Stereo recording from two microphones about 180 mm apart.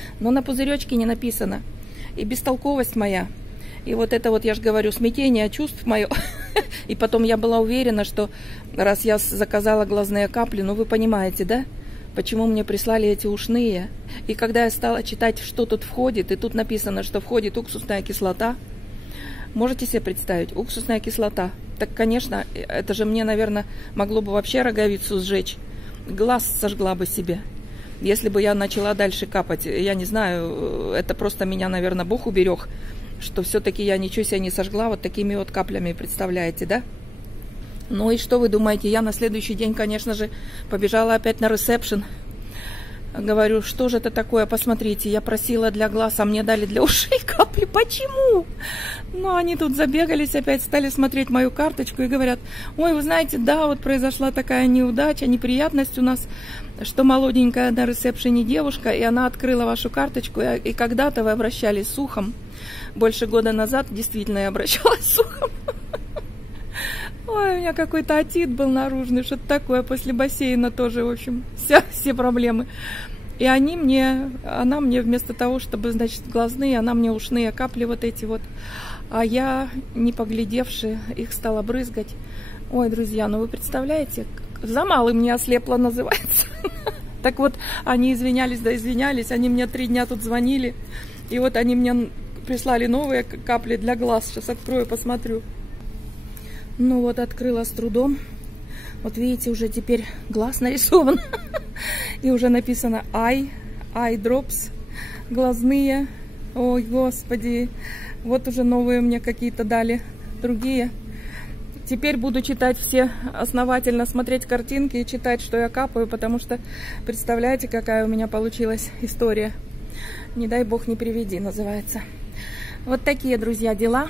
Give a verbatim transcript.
Но на пузыречке не написано. И бестолковость моя, и вот это вот, я же говорю, смятение чувств мое. И потом я была уверена, что раз я заказала глазные капли, ну вы понимаете, да? Почему мне прислали эти ушные? И когда я стала читать, что тут входит, и тут написано, что входит уксусная кислота. Можете себе представить? Уксусная кислота. Так, конечно, это же мне, наверное, могло бы вообще роговицу сжечь. Глаз сожгла бы себе. Если бы я начала дальше капать, я не знаю, это просто меня, наверное, Бог уберег, что все-таки я ничего себе не сожгла вот такими вот каплями, представляете, да? Ну и что вы думаете? Я на следующий день, конечно же, побежала опять на ресепшн. Говорю, что же это такое? Посмотрите, я просила для глаз, а мне дали для ушей капли. Почему? Ну, они тут забегались опять, стали смотреть мою карточку и говорят, ой, вы знаете, да, вот произошла такая неудача, неприятность у нас, что молоденькая на ресепшене девушка, и она открыла вашу карточку, и, и когда-то вы обращались с ухом. Больше года назад действительно я обращалась с ухом. Ой, у меня какой-то отит был наружный, что-то такое, после бассейна тоже, в общем, вся, все проблемы. И они мне, она мне вместо того, чтобы, значит, глазные, она мне ушные капли вот эти вот, а я, не поглядевши, их стала брызгать. Ой, друзья, ну вы представляете, за малым мне ослепла называется. Так вот, они извинялись, да извинялись, они мне три дня тут звонили, и вот они мне прислали новые капли для глаз, сейчас открою, посмотрю. Ну вот, открыла с трудом. Вот видите, уже теперь глаз нарисован. И уже написано Eye, Eye Drops, глазные. Ой, господи. Вот уже новые мне какие-то дали, другие. Теперь буду читать все, основательно смотреть картинки и читать, что я капаю, потому что, представляете, какая у меня получилась история. Не дай бог, не приведи, называется. Вот такие, друзья, дела.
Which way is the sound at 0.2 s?
Centre (ahead or behind).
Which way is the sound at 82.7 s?
20° left (ahead or behind).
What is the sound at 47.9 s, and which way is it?
Speech, 5° left (ahead or behind).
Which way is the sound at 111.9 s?
Centre (ahead or behind).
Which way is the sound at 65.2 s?
15° left (ahead or behind).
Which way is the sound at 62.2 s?
Centre (ahead or behind).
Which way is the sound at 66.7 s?
5° right (ahead or behind).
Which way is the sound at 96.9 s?
5° left (ahead or behind).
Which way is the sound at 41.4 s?
Centre (ahead or behind).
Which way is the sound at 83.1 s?
Centre (ahead or behind).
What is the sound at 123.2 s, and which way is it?
A woman's voice, centre (ahead or behind).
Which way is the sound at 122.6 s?
Centre (ahead or behind).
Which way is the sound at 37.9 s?
Centre (ahead or behind).